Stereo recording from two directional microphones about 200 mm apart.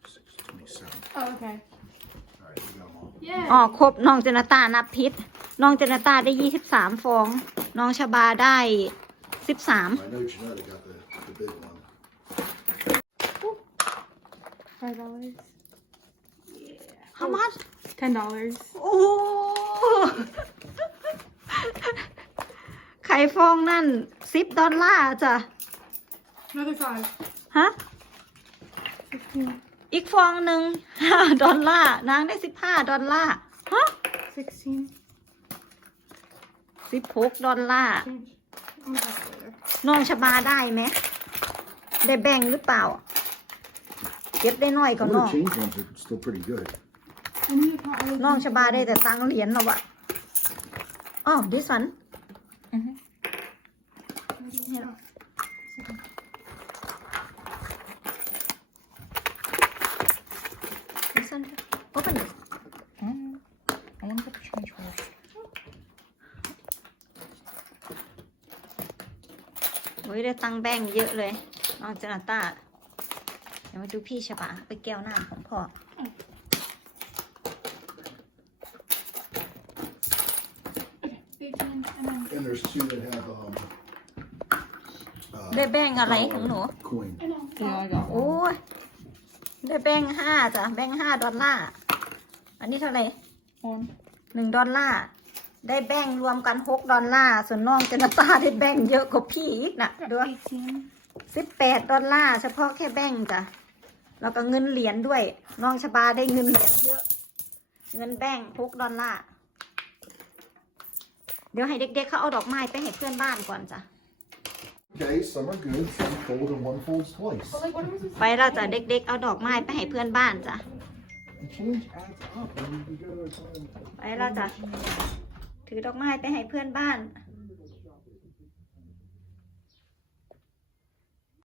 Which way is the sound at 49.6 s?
Centre (ahead or behind).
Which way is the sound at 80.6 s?
15° right (ahead or behind).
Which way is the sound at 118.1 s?
Centre (ahead or behind).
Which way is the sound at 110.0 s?
35° right (ahead or behind).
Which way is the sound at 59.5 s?
Centre (ahead or behind).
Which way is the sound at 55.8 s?
15° left (ahead or behind).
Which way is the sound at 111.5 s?
10° left (ahead or behind).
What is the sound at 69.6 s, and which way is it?
Typewriter, 15° left (ahead or behind).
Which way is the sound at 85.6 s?
20° left (ahead or behind).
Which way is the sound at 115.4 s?
5° left (ahead or behind).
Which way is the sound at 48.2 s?
15° left (ahead or behind).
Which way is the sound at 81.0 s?
30° right (ahead or behind).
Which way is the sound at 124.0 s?
10° left (ahead or behind).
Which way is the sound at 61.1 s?
20° left (ahead or behind).